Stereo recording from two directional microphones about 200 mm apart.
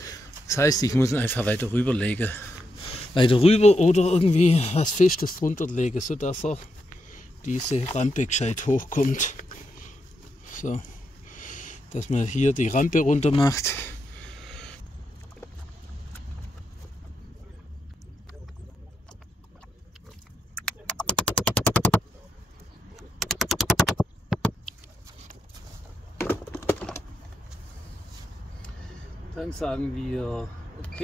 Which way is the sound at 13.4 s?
15° left (ahead or behind).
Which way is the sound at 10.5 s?
40° left (ahead or behind).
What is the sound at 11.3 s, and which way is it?
Speech, 40° left (ahead or behind).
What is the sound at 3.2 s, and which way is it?
Speech, 25° left (ahead or behind).